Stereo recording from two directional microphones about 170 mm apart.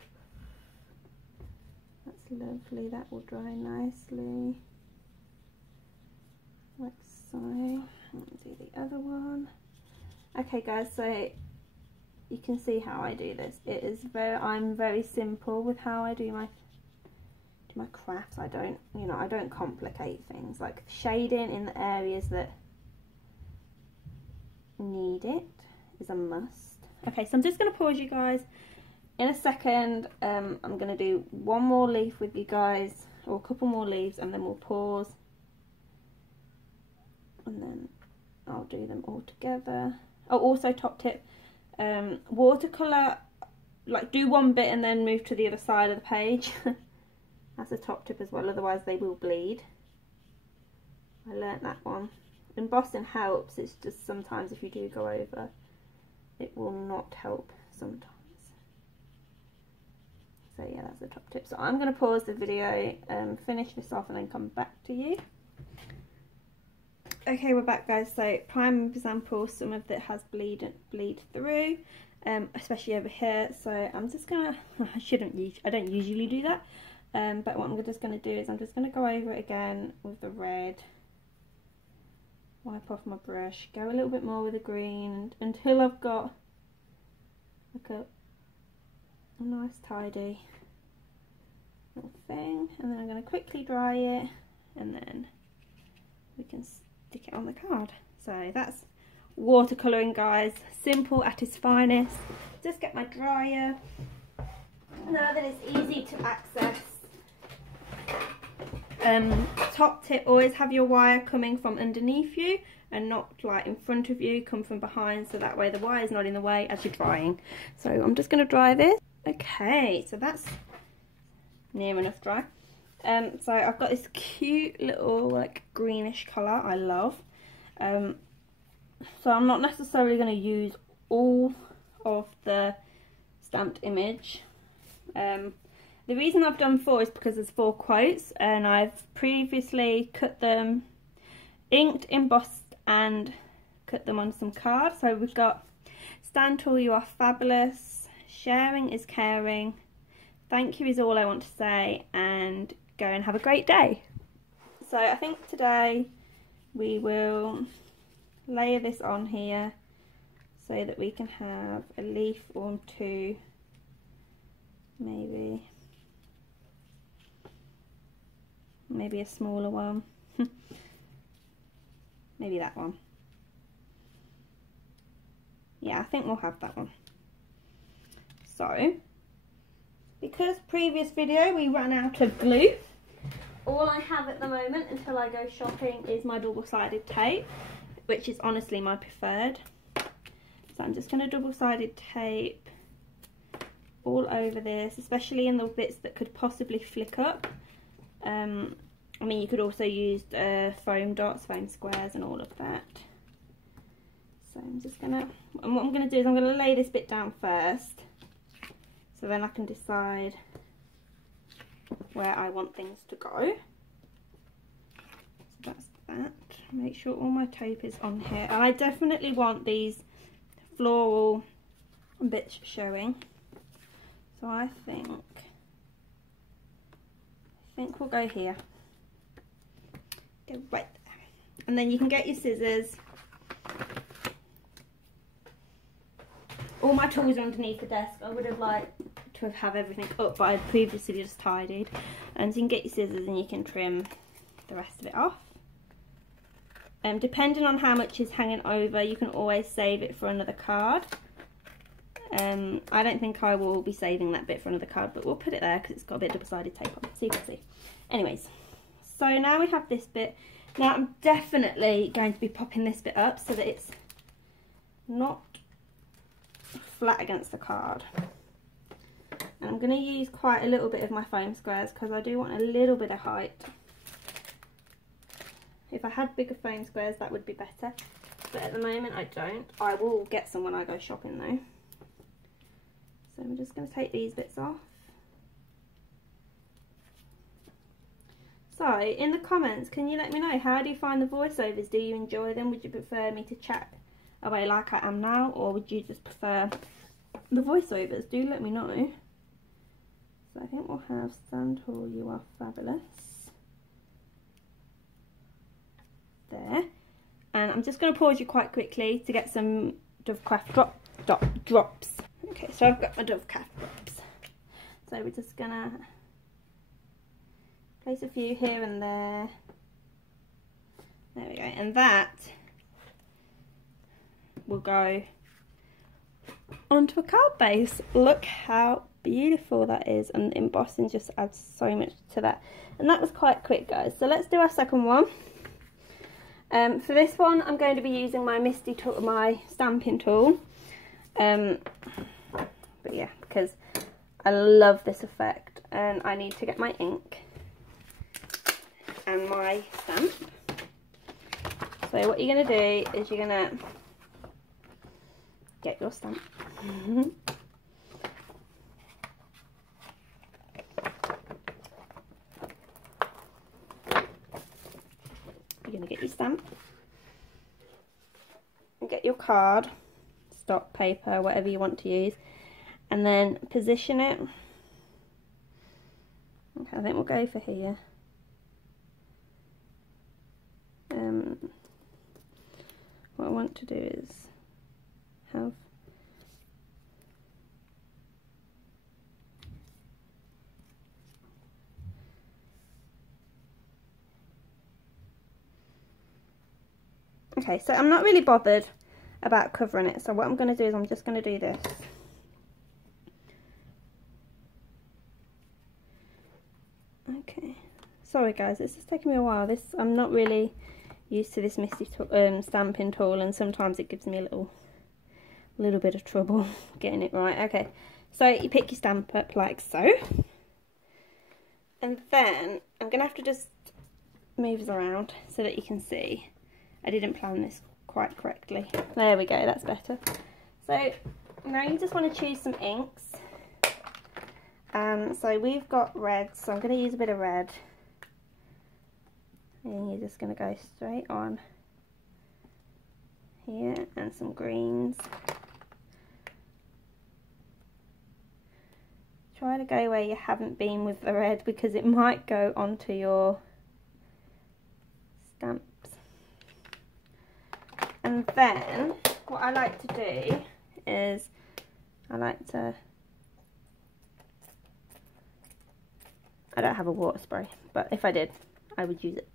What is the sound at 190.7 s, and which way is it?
Speech, 35° left (ahead or behind).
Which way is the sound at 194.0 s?
35° left (ahead or behind).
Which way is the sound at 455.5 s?
Centre (ahead or behind).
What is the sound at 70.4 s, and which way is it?
Speech, 35° left (ahead or behind).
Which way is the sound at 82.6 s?
30° left (ahead or behind).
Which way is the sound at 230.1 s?
40° left (ahead or behind).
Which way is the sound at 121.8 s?
40° left (ahead or behind).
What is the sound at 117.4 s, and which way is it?
Speech, 55° left (ahead or behind).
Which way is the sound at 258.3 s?
35° left (ahead or behind).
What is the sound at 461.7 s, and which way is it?
Finger snapping, centre (ahead or behind).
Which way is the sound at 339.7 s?
30° left (ahead or behind).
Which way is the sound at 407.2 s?
40° left (ahead or behind).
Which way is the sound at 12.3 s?
15° left (ahead or behind).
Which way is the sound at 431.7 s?
25° left (ahead or behind).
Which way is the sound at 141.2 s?
40° left (ahead or behind).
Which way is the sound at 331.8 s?
30° left (ahead or behind).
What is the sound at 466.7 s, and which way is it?
Speech, 15° left (ahead or behind).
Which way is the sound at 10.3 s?
15° left (ahead or behind).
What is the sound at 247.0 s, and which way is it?
Speech, 35° left (ahead or behind).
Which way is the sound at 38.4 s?
25° left (ahead or behind).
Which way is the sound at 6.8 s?
20° left (ahead or behind).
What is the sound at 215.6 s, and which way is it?
Speech, 40° left (ahead or behind).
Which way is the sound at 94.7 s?
40° left (ahead or behind).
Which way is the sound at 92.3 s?
30° left (ahead or behind).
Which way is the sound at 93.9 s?
30° left (ahead or behind).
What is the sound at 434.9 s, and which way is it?
A woman's voice, 15° left (ahead or behind).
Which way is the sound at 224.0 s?
30° left (ahead or behind).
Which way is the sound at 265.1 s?
30° left (ahead or behind).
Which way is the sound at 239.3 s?
50° left (ahead or behind).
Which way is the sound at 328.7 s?
40° left (ahead or behind).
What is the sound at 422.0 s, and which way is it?
Speech, 35° left (ahead or behind).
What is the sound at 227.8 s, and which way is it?
Speech, 30° left (ahead or behind).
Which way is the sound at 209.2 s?
35° left (ahead or behind).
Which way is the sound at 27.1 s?
40° left (ahead or behind).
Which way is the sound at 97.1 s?
40° left (ahead or behind).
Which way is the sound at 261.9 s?
35° left (ahead or behind).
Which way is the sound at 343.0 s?
20° left (ahead or behind).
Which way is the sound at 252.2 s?
35° left (ahead or behind).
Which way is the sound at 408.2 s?
40° left (ahead or behind).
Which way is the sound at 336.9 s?
20° left (ahead or behind).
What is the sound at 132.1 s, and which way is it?
Speech, 40° left (ahead or behind).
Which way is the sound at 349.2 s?
50° left (ahead or behind).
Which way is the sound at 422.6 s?
40° left (ahead or behind).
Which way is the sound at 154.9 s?
40° left (ahead or behind).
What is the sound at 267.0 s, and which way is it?
Speech, 35° left (ahead or behind).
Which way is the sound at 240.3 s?
40° left (ahead or behind).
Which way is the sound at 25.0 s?
20° left (ahead or behind).